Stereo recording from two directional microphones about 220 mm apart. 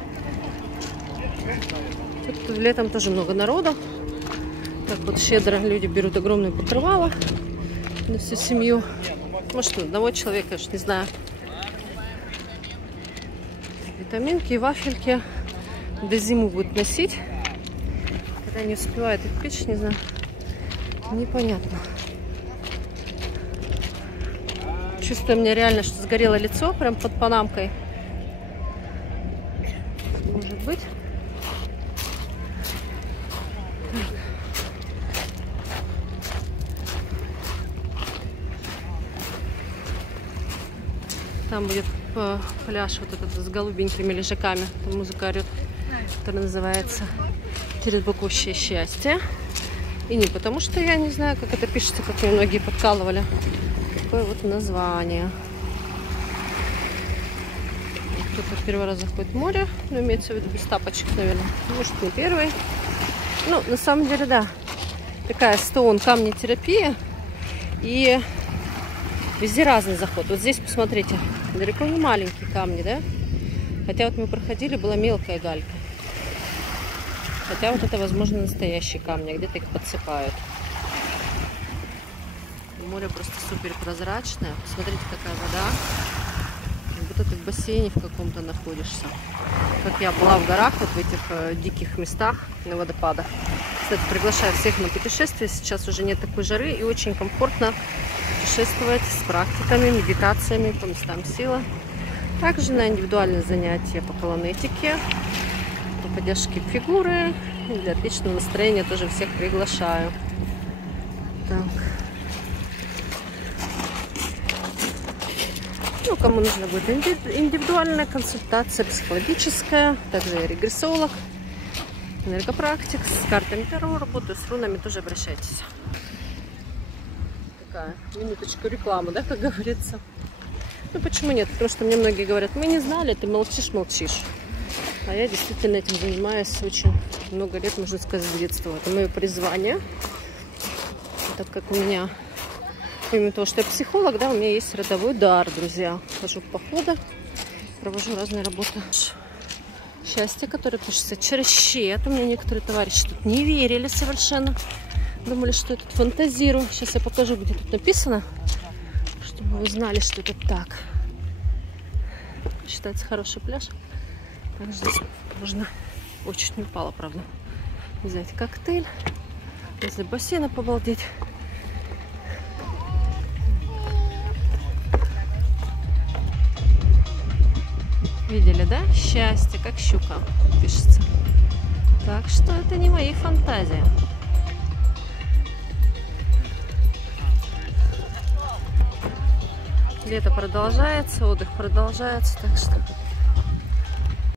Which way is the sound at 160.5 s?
15° right (ahead or behind).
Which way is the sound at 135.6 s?
20° right (ahead or behind).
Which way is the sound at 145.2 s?
20° right (ahead or behind).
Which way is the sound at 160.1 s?
5° right (ahead or behind).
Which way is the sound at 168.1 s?
10° right (ahead or behind).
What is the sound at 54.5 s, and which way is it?
Speech, 10° left (ahead or behind).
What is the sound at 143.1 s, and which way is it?
Speech, 10° right (ahead or behind).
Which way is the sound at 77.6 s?
5° right (ahead or behind).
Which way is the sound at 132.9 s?
20° right (ahead or behind).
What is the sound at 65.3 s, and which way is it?
Speech, 10° right (ahead or behind).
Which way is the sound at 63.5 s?
15° right (ahead or behind).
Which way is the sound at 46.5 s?
10° right (ahead or behind).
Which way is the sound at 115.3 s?
35° left (ahead or behind).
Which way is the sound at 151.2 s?
10° right (ahead or behind).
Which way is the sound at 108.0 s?
5° right (ahead or behind).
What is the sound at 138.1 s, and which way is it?
Speech, 10° right (ahead or behind).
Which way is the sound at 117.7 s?
10° right (ahead or behind).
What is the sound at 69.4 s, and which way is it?
Speech, centre (ahead or behind).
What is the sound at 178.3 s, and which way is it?
Speech, centre (ahead or behind).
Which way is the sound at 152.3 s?
20° right (ahead or behind).